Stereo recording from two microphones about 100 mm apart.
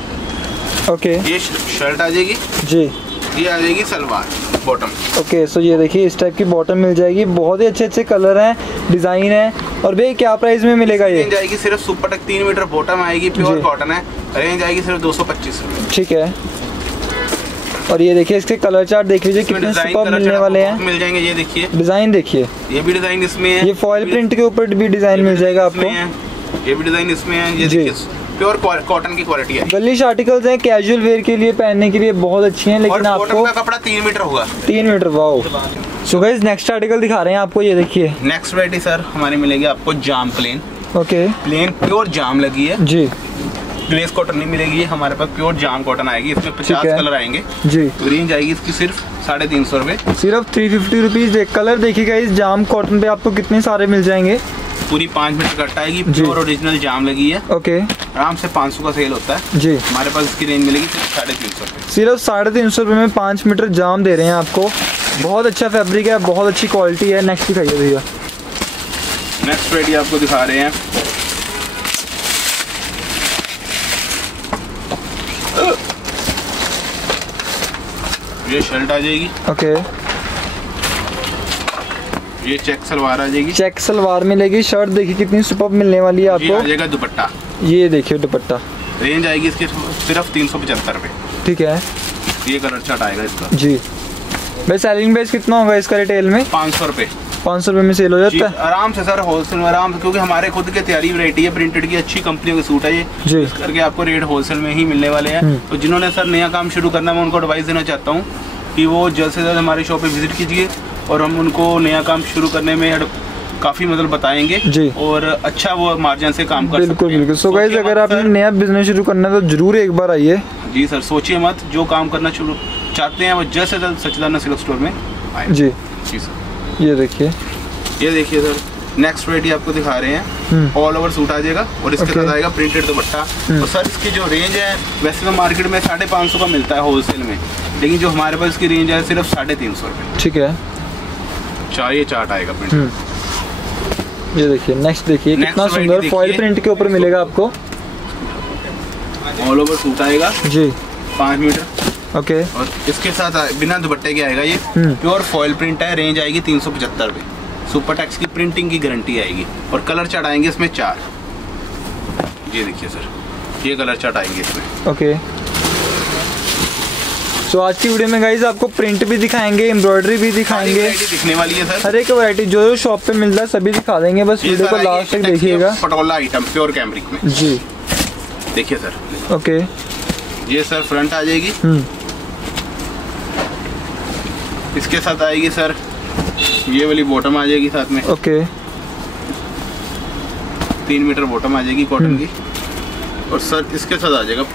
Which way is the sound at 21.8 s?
5° right (ahead or behind).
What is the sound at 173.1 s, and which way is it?
Speech, 5° left (ahead or behind).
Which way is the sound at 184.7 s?
Centre (ahead or behind).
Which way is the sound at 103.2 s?
15° right (ahead or behind).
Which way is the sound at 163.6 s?
5° right (ahead or behind).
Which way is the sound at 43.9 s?
Centre (ahead or behind).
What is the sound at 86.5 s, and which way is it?
Speech, centre (ahead or behind).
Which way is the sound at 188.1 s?
10° right (ahead or behind).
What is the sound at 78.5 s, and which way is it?
Speech, 5° right (ahead or behind).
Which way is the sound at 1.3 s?
Centre (ahead or behind).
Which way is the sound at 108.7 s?
Centre (ahead or behind).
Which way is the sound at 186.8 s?
Centre (ahead or behind).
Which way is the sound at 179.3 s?
5° right (ahead or behind).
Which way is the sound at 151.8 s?
Centre (ahead or behind).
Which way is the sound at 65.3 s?
Centre (ahead or behind).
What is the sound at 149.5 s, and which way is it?
Speech, centre (ahead or behind).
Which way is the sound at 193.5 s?
5° left (ahead or behind).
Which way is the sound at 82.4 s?
Centre (ahead or behind).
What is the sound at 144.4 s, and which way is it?
Speech, 5° right (ahead or behind).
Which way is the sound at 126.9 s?
5° right (ahead or behind).